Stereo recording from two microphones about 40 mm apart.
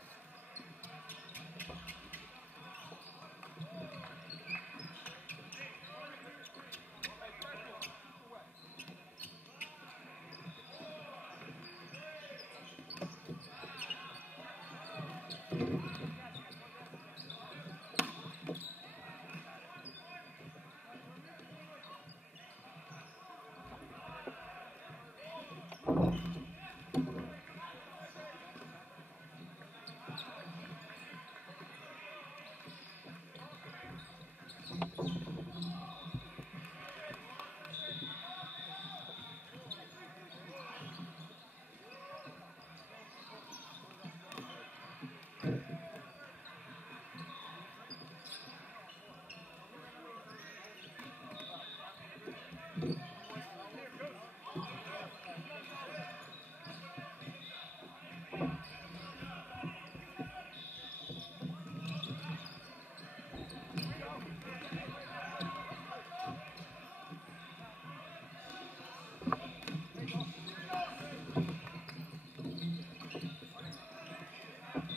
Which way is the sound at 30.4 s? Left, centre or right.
Right.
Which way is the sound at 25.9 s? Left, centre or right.
Right.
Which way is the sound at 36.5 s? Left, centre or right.
Right.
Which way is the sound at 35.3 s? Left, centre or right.
Right.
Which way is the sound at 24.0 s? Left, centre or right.
Centre.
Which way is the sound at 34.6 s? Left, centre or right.
Left.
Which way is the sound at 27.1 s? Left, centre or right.
Centre.